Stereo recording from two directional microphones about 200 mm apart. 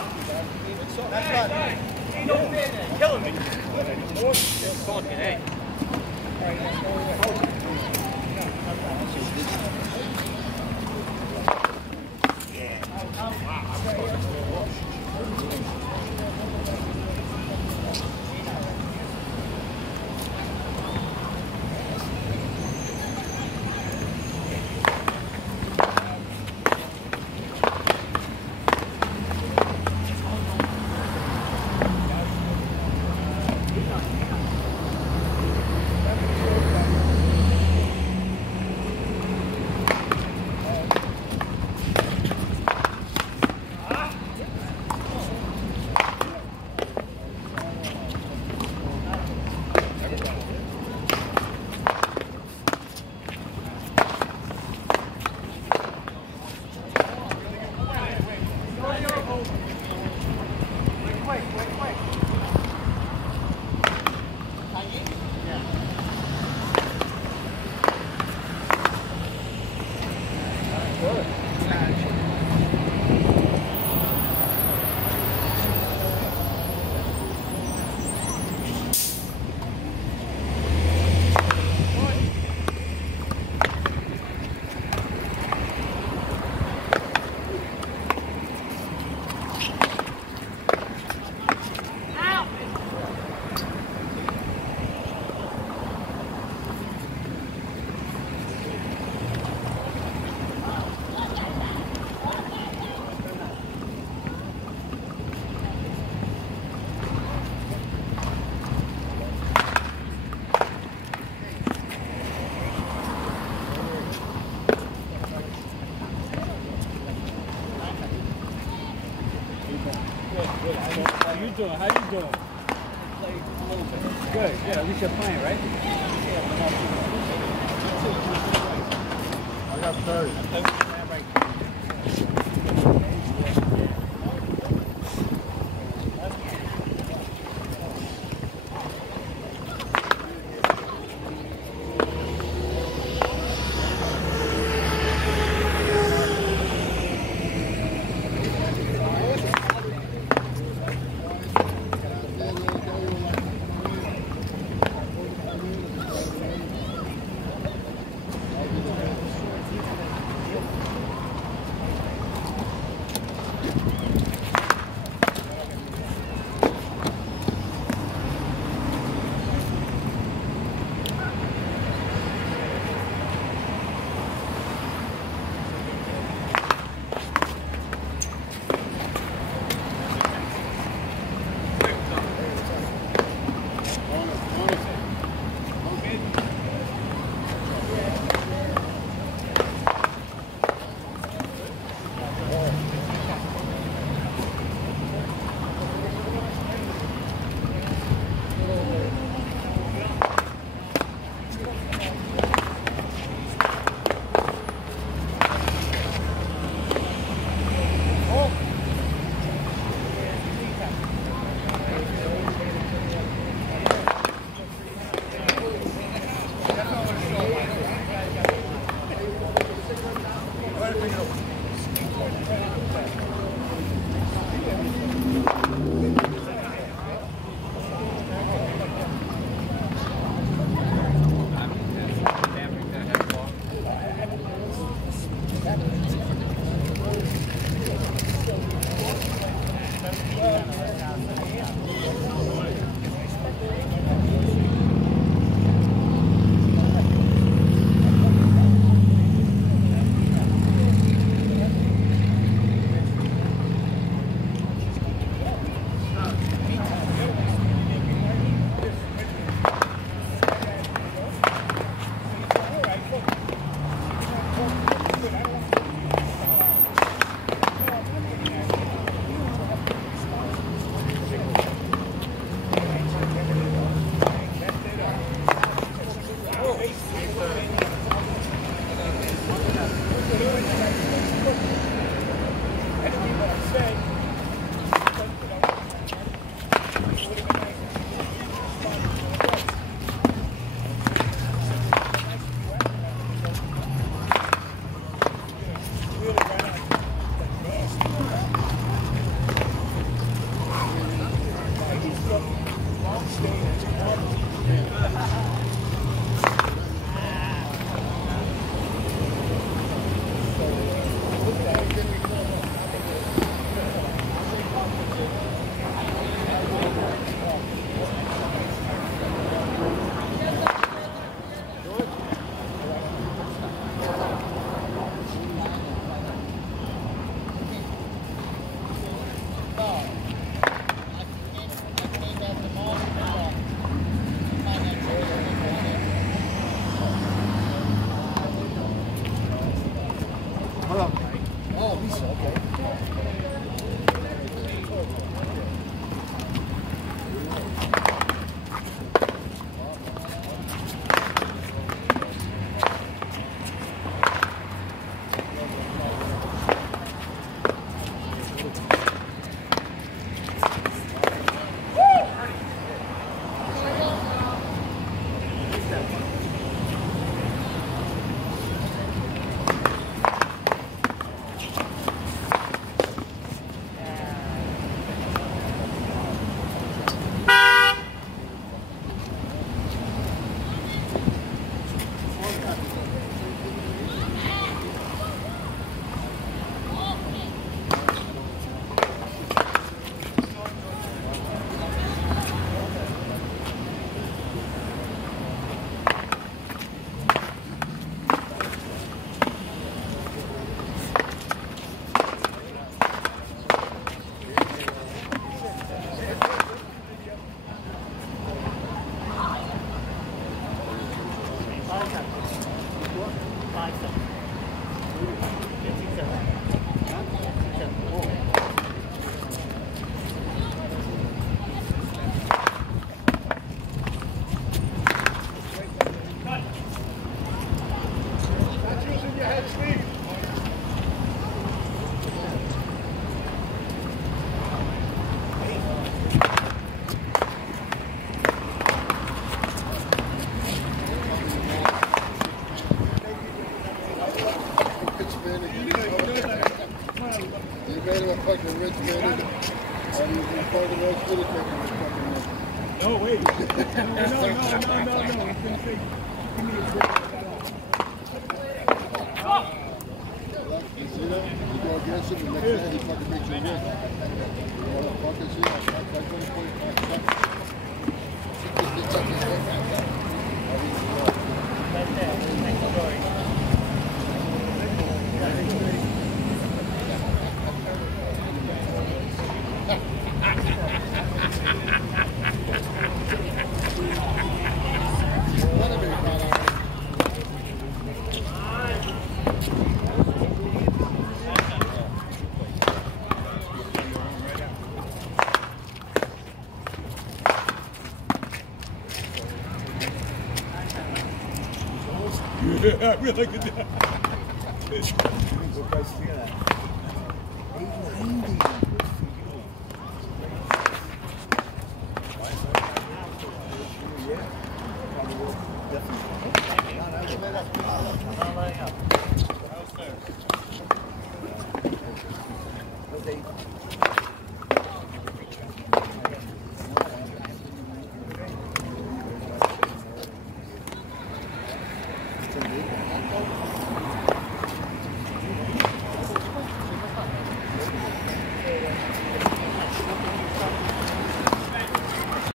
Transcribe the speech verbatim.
That's right. You're killing me. Talking, hey. How you doing? How you doing? Played a little bit. Good. Yeah, at least you're playing, right? Yeah. I got third. No, wait. no, no, no, no, no, no. He's going to say, give me a break. You see that? You go against him, and next day he fucking makes you win. You want to fucking see that? That's going to play. That's it. Next story. Yeah, I really like it.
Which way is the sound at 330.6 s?
5° left (ahead or behind).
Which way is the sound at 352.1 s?
10° left (ahead or behind).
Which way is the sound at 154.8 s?
25° right (ahead or behind).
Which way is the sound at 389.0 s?
30° right (ahead or behind).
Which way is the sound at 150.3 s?
15° left (ahead or behind).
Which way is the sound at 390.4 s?
5° right (ahead or behind).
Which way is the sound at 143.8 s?
15° left (ahead or behind).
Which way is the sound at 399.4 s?
10° left (ahead or behind).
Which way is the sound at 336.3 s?
35° right (ahead or behind).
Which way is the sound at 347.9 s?
5° left (ahead or behind).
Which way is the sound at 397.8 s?
10° left (ahead or behind).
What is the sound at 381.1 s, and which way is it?
Vehicle, 40° left (ahead or behind).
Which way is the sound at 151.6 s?
10° left (ahead or behind).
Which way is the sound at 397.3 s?
5° left (ahead or behind).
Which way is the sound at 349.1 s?
15° left (ahead or behind).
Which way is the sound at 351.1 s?
20° right (ahead or behind).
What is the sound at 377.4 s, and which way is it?
Toot, 5° left (ahead or behind).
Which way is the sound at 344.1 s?
5° right (ahead or behind).